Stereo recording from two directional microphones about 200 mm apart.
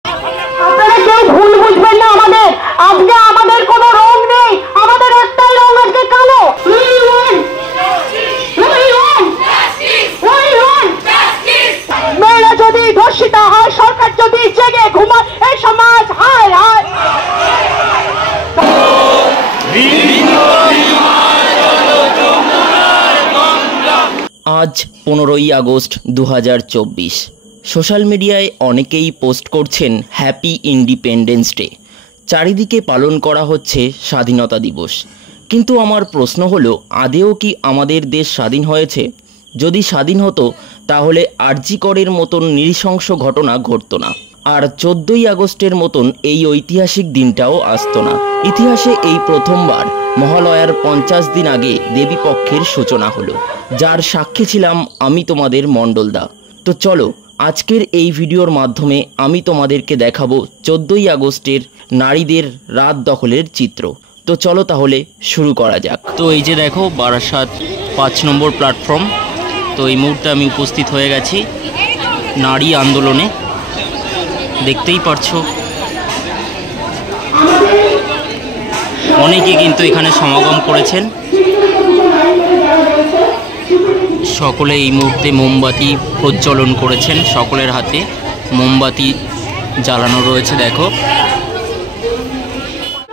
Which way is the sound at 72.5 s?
5° right (ahead or behind).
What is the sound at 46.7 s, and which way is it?
Speech, 55° right (ahead or behind).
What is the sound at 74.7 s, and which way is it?
Speech, 5° right (ahead or behind).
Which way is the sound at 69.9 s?
Centre (ahead or behind).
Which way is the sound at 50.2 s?
55° right (ahead or behind).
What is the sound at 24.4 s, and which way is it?
Speech, 55° right (ahead or behind).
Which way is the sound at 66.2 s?
20° right (ahead or behind).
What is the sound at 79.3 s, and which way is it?
Speech, centre (ahead or behind).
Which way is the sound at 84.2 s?
Centre (ahead or behind).